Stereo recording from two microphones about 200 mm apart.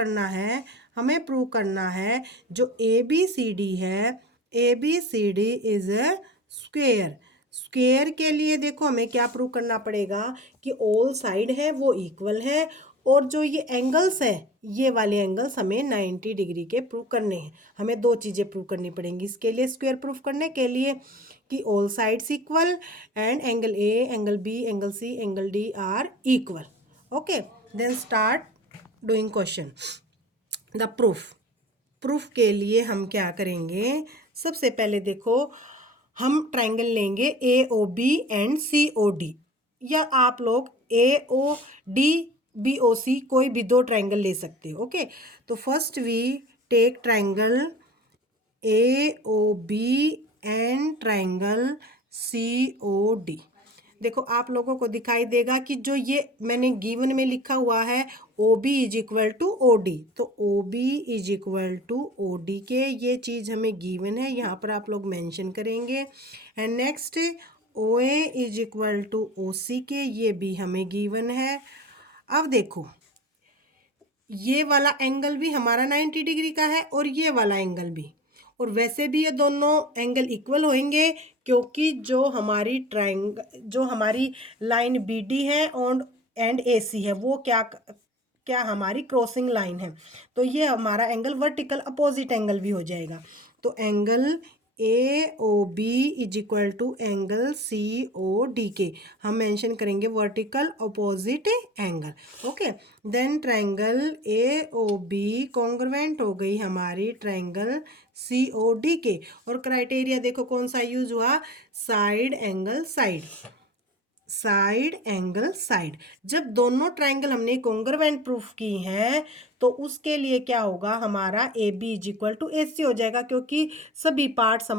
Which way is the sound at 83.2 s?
30° right (ahead or behind).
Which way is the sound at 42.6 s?
45° right (ahead or behind).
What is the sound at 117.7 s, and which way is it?
Speech, 35° right (ahead or behind).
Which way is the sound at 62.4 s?
55° right (ahead or behind).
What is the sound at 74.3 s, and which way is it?
Speech, 50° right (ahead or behind).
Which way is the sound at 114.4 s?
55° right (ahead or behind).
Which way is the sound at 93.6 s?
50° right (ahead or behind).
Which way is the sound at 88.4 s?
30° right (ahead or behind).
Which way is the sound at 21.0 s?
45° right (ahead or behind).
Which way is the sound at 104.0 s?
55° right (ahead or behind).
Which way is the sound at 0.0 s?
60° right (ahead or behind).